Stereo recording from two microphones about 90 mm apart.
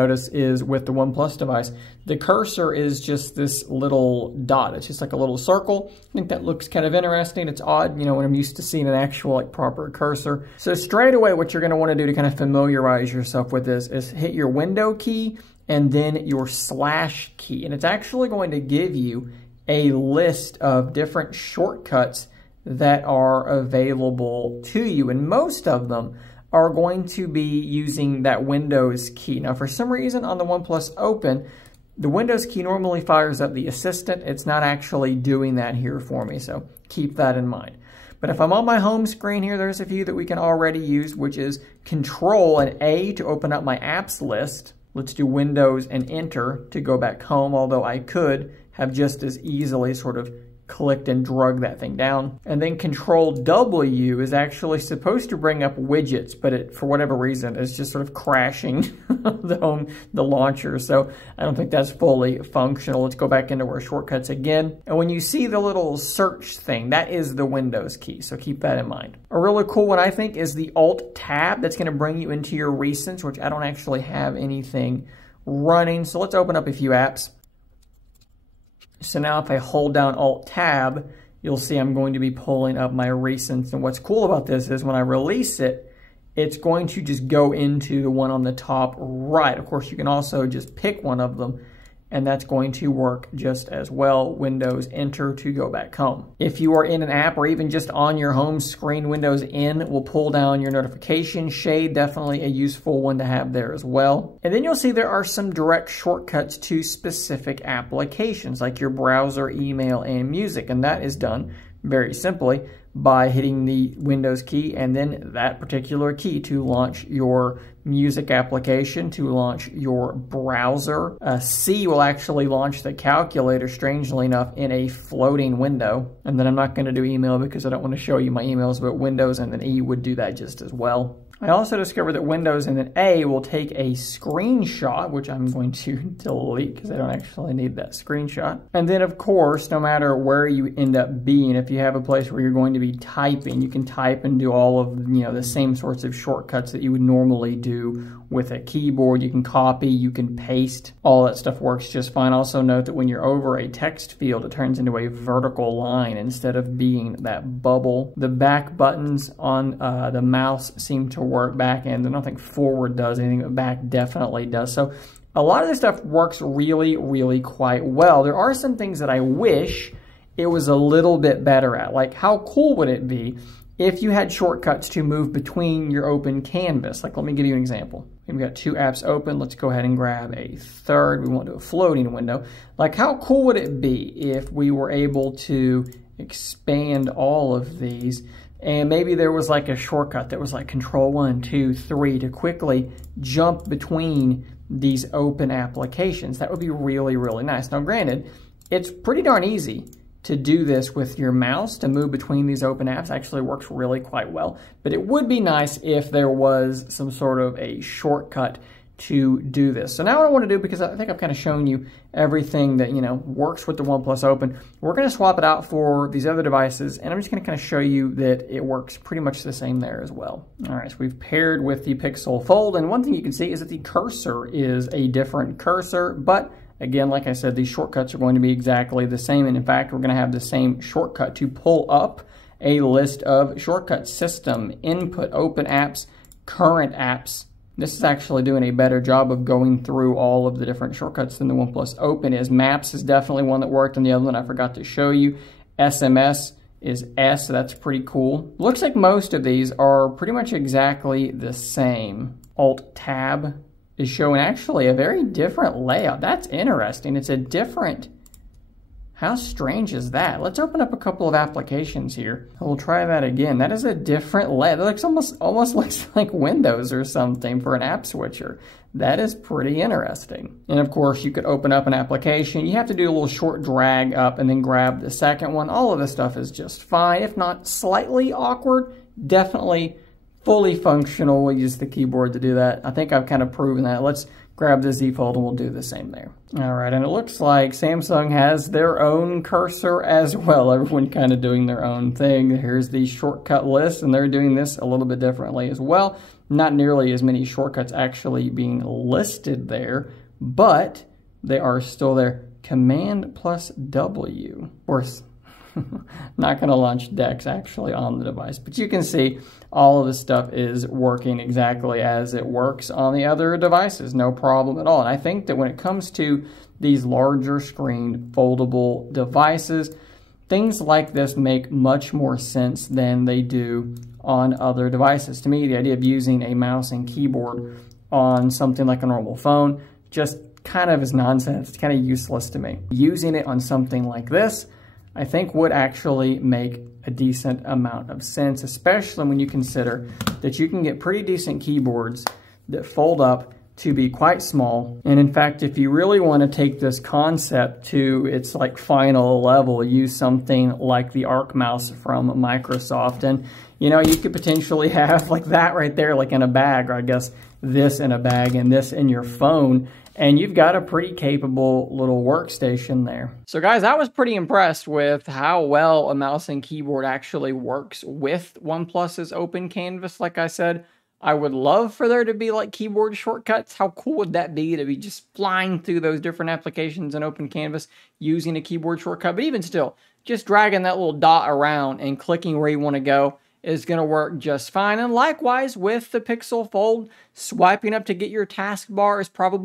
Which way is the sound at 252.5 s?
25° left (ahead or behind).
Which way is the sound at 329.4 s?
20° left (ahead or behind).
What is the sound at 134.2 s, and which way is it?
Speech, 50° left (ahead or behind).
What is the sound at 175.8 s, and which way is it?
Speech, 50° left (ahead or behind).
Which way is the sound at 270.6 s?
60° left (ahead or behind).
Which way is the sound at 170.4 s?
45° left (ahead or behind).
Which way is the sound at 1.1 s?
65° left (ahead or behind).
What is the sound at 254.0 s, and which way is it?
Speech, 55° left (ahead or behind).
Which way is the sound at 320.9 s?
60° left (ahead or behind).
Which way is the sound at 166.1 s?
45° left (ahead or behind).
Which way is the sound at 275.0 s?
55° left (ahead or behind).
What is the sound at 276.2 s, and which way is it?
Speech, 45° left (ahead or behind).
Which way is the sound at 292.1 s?
40° left (ahead or behind).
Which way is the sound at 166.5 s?
65° left (ahead or behind).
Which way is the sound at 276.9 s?
35° left (ahead or behind).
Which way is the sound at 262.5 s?
40° left (ahead or behind).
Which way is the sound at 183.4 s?
50° left (ahead or behind).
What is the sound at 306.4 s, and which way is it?
Speech, 60° left (ahead or behind).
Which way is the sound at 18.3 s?
40° left (ahead or behind).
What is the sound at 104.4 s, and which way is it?
Speech, 25° left (ahead or behind).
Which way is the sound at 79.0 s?
25° left (ahead or behind).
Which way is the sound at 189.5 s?
20° left (ahead or behind).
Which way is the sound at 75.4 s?
45° left (ahead or behind).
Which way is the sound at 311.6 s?
50° left (ahead or behind).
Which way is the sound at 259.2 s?
55° left (ahead or behind).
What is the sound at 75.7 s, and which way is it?
Speech, 35° left (ahead or behind).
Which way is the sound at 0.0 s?
30° left (ahead or behind).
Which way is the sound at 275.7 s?
35° left (ahead or behind).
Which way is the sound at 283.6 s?
50° left (ahead or behind).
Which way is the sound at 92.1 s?
30° left (ahead or behind).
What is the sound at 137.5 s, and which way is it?
Speech, 30° left (ahead or behind).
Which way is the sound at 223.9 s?
50° left (ahead or behind).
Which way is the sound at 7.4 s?
45° left (ahead or behind).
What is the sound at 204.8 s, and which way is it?
Speech, 50° left (ahead or behind).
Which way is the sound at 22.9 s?
45° left (ahead or behind).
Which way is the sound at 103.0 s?
30° left (ahead or behind).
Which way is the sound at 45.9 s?
25° left (ahead or behind).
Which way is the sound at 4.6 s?
50° left (ahead or behind).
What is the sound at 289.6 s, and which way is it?
Speech, 40° left (ahead or behind).